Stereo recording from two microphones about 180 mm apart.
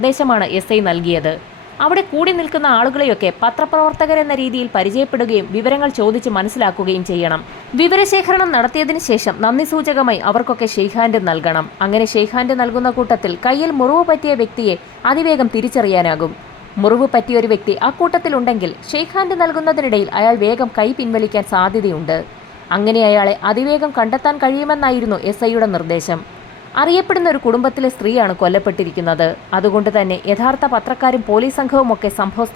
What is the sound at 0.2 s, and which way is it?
A woman's voice, 30° left (ahead or behind).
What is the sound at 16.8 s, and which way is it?
A woman's voice, 25° left (ahead or behind).